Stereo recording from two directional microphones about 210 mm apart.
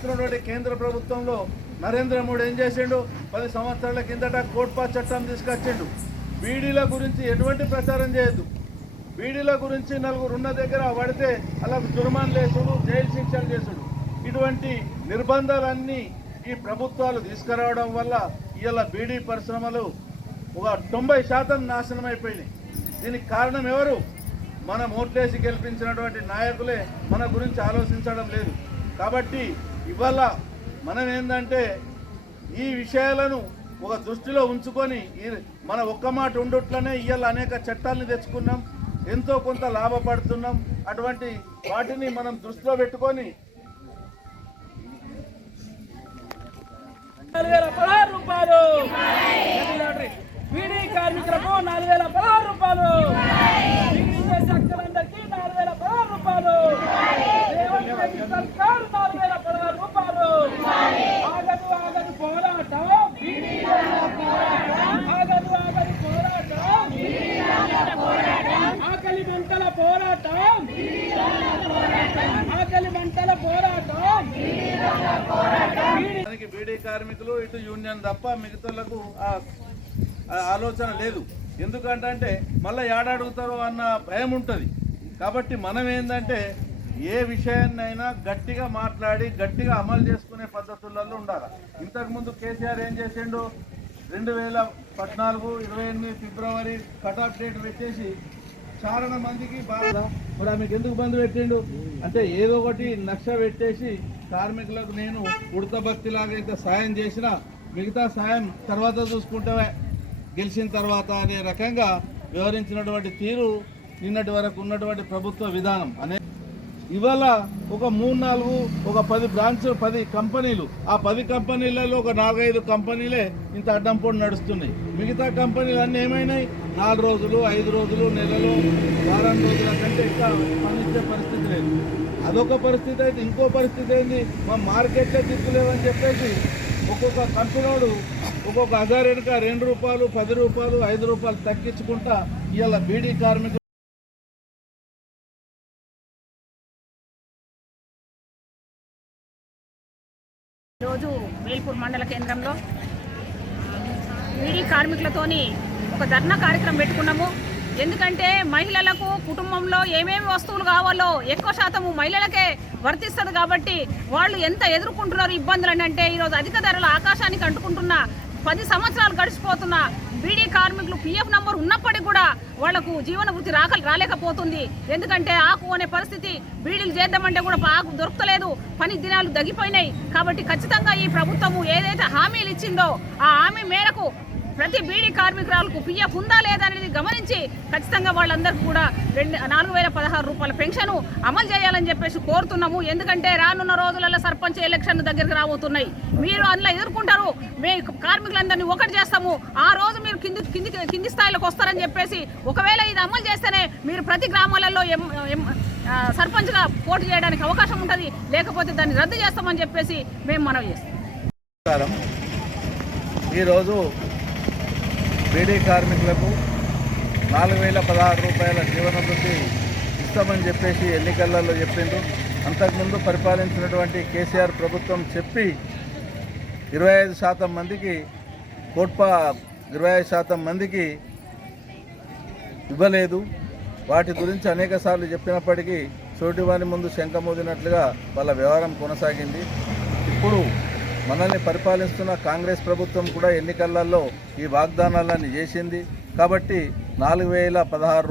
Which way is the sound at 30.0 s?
Centre (ahead or behind).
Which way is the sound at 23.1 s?
Centre (ahead or behind).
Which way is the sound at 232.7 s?
10° right (ahead or behind).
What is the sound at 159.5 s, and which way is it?
Speech, centre (ahead or behind).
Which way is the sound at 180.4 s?
Centre (ahead or behind).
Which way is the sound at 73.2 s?
45° right (ahead or behind).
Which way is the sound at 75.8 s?
Centre (ahead or behind).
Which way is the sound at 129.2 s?
50° left (ahead or behind).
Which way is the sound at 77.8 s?
5° left (ahead or behind).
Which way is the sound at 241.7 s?
10° right (ahead or behind).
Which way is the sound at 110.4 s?
50° left (ahead or behind).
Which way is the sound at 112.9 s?
35° left (ahead or behind).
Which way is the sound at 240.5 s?
45° left (ahead or behind).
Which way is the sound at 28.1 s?
Centre (ahead or behind).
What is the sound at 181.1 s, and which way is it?
Speech, centre (ahead or behind).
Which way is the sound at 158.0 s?
Centre (ahead or behind).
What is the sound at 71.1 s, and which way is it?
Vehicle, 30° right (ahead or behind).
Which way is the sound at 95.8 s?
25° right (ahead or behind).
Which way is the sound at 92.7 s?
10° right (ahead or behind).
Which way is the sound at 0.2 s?
Centre (ahead or behind).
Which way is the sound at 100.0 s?
40° left (ahead or behind).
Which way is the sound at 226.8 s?
5° right (ahead or behind).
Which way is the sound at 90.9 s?
10° right (ahead or behind).